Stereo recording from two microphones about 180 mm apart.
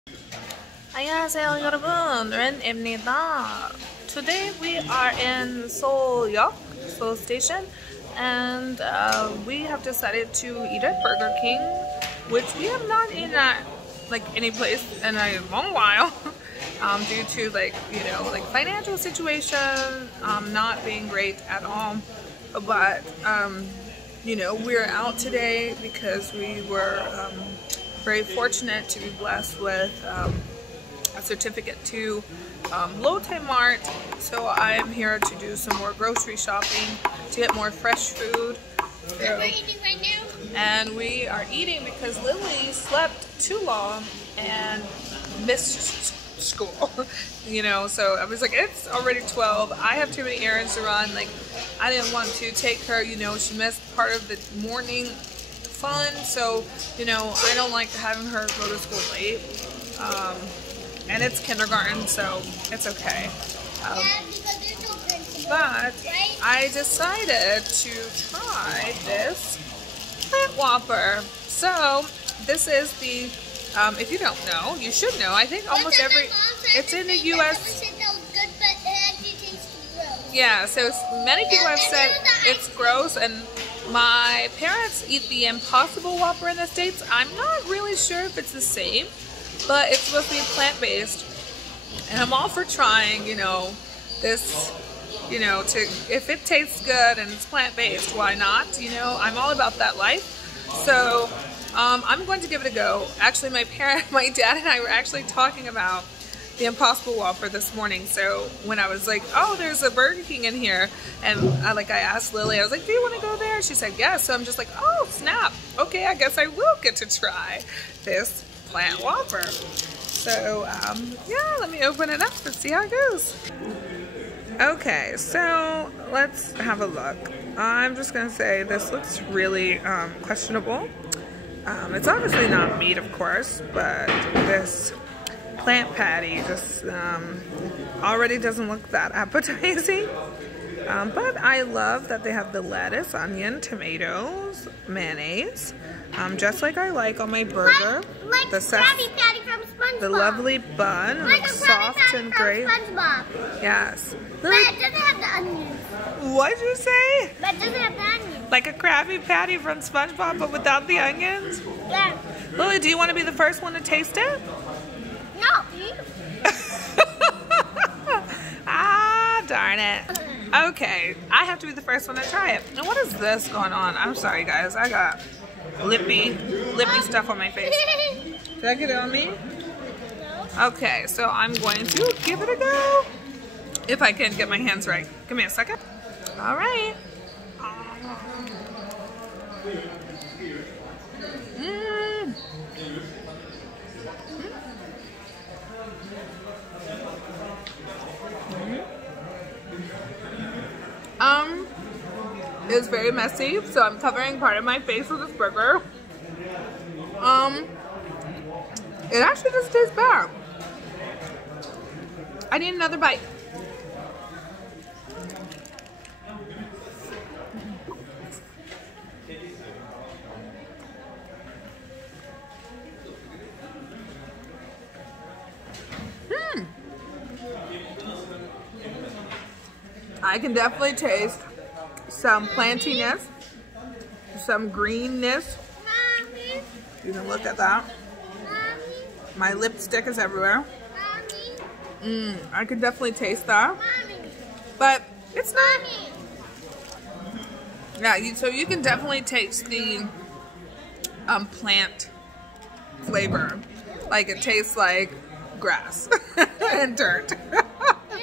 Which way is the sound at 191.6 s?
5° right (ahead or behind).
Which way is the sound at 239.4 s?
20° left (ahead or behind).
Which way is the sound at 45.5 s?
Centre (ahead or behind).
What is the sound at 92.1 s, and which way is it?
Speech, centre (ahead or behind).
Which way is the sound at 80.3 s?
Centre (ahead or behind).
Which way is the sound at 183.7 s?
5° left (ahead or behind).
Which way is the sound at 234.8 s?
5° right (ahead or behind).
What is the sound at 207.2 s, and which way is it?
A woman's voice, 5° right (ahead or behind).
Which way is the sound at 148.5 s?
15° right (ahead or behind).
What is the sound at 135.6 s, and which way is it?
Speech, 5° right (ahead or behind).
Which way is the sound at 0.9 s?
Centre (ahead or behind).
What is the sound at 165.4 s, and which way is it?
Children playing, 5° right (ahead or behind).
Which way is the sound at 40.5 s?
Centre (ahead or behind).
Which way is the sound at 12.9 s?
5° right (ahead or behind).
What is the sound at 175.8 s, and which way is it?
Speech, 5° right (ahead or behind).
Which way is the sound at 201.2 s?
5° right (ahead or behind).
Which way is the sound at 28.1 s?
Centre (ahead or behind).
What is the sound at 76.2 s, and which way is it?
Speech, 65° right (ahead or behind).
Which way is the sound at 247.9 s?
Centre (ahead or behind).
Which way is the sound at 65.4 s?
5° right (ahead or behind).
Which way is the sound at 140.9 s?
5° right (ahead or behind).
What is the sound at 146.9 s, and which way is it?
Speech, 25° right (ahead or behind).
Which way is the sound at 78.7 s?
60° right (ahead or behind).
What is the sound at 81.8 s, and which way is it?
A child's voice, 60° right (ahead or behind).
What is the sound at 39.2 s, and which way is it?
A child's voice, 55° right (ahead or behind).